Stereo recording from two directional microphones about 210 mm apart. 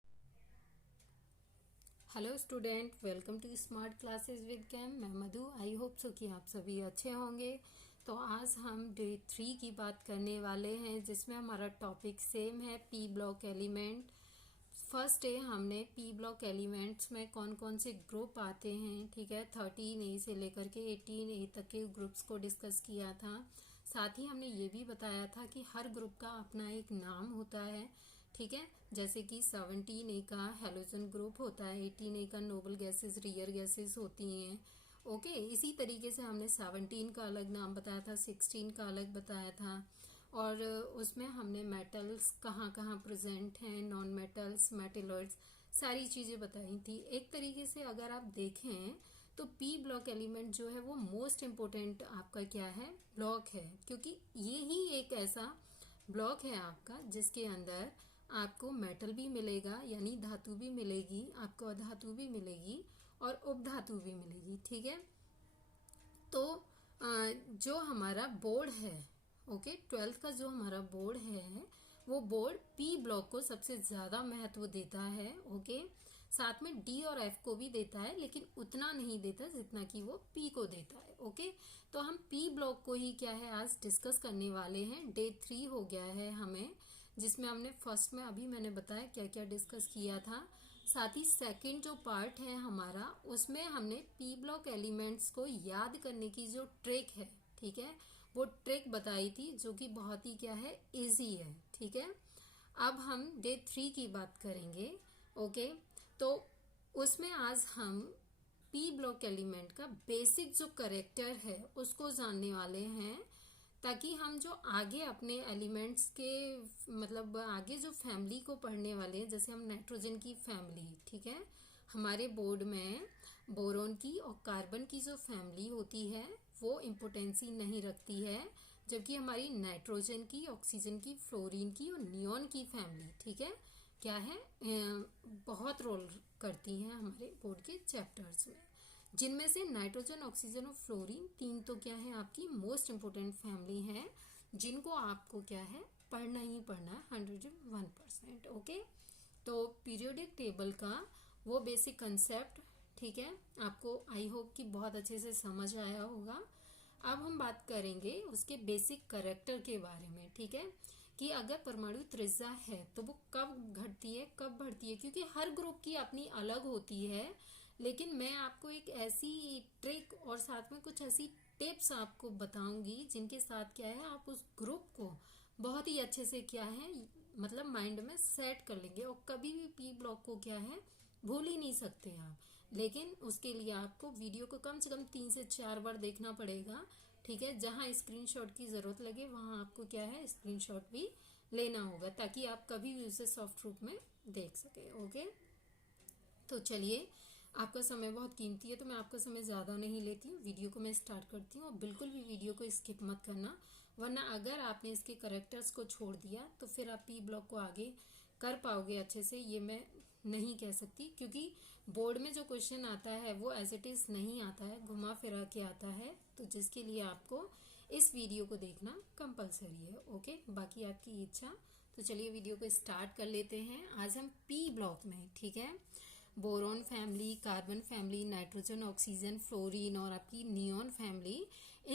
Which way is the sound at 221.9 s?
35° left (ahead or behind).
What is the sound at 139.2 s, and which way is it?
A woman's voice, 20° left (ahead or behind).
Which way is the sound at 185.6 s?
25° left (ahead or behind).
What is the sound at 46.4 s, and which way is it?
A woman's voice, 20° left (ahead or behind).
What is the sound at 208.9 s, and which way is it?
Speech, 30° left (ahead or behind).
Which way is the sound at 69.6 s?
20° left (ahead or behind).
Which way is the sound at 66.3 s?
20° left (ahead or behind).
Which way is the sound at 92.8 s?
20° left (ahead or behind).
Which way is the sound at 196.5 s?
25° left (ahead or behind).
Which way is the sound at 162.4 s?
30° left (ahead or behind).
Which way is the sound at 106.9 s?
20° left (ahead or behind).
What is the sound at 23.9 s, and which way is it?
A woman's voice, 20° left (ahead or behind).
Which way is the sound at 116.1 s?
20° left (ahead or behind).